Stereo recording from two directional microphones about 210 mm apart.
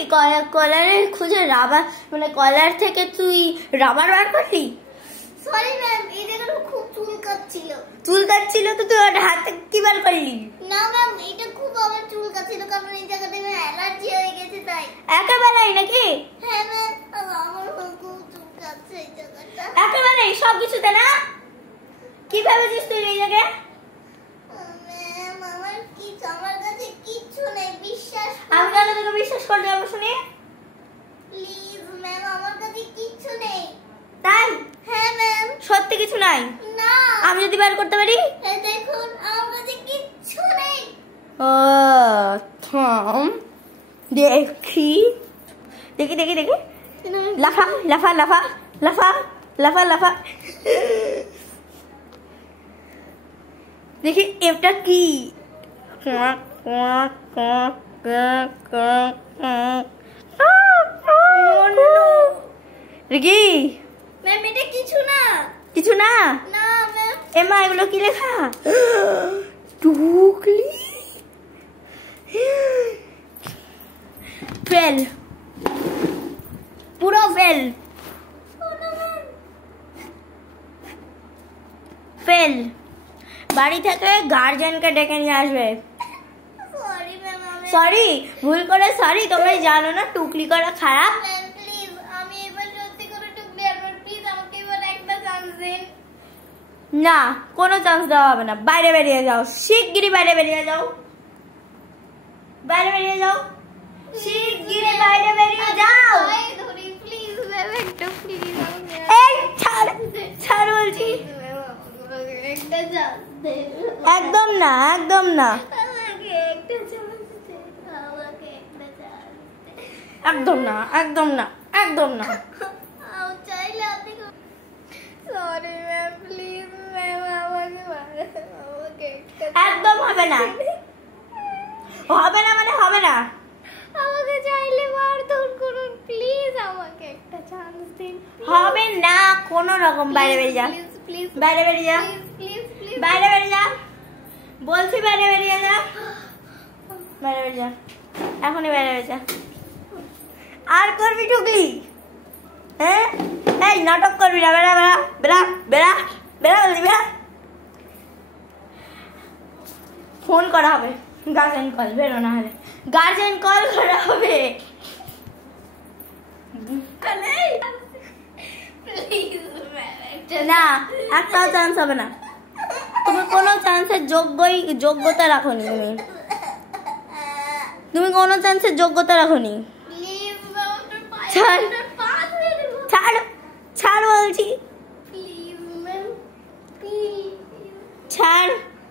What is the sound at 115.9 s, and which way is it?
Yodeling, 25° left (ahead or behind).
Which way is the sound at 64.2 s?
30° right (ahead or behind).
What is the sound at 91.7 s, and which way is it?
Child singing, 5° right (ahead or behind).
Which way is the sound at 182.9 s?
5° left (ahead or behind).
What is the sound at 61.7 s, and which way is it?
A woman's voice, 10° right (ahead or behind).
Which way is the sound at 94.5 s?
15° right (ahead or behind).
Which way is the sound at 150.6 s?
Centre (ahead or behind).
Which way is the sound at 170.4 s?
10° left (ahead or behind).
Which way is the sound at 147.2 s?
15° right (ahead or behind).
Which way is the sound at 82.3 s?
5° left (ahead or behind).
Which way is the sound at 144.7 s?
5° right (ahead or behind).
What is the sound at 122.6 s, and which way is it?
Baby cry, centre (ahead or behind).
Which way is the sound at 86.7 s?
10° right (ahead or behind).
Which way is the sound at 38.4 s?
25° right (ahead or behind).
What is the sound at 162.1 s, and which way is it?
A woman's voice, centre (ahead or behind).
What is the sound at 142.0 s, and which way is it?
A child's voice, 10° left (ahead or behind).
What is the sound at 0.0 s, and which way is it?
A woman's voice, 20° right (ahead or behind).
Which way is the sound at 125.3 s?
10° right (ahead or behind).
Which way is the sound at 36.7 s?
25° right (ahead or behind).